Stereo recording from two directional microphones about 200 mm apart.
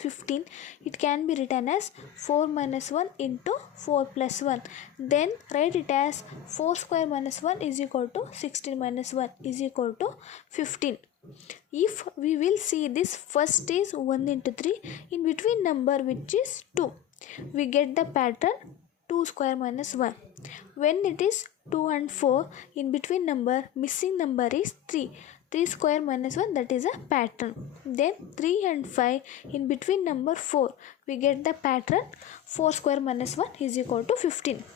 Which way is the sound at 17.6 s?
40° left (ahead or behind).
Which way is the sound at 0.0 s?
35° left (ahead or behind).